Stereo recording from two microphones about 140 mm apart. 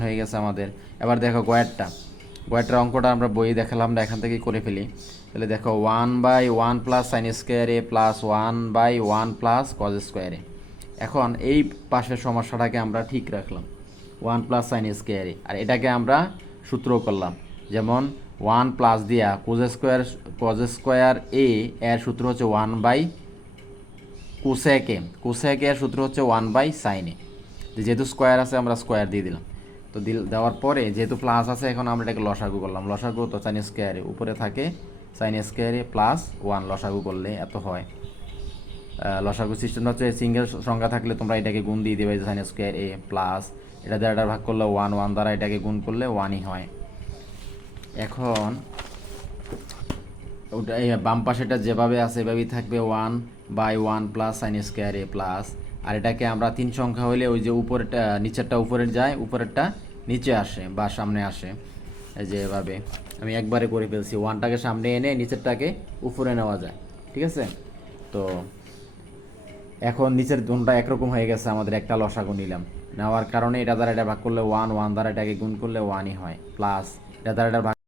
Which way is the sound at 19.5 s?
5° right (ahead or behind).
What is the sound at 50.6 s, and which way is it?
Speech, 5° left (ahead or behind).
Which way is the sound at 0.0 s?
Centre (ahead or behind).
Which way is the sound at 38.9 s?
15° left (ahead or behind).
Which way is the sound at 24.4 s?
5° right (ahead or behind).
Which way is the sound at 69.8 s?
25° right (ahead or behind).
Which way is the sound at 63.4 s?
10° right (ahead or behind).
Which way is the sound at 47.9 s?
10° left (ahead or behind).